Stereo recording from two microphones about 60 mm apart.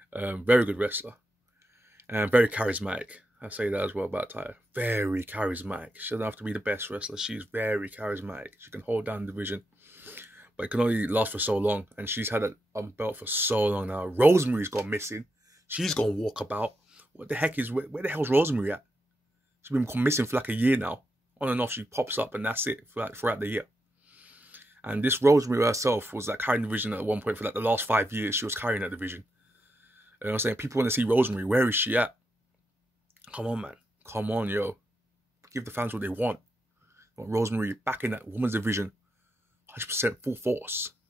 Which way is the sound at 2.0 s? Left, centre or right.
Right.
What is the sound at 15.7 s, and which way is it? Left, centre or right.
Speech, right.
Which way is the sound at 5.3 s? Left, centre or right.
Right.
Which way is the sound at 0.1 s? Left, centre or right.
Right.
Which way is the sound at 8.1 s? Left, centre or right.
Right.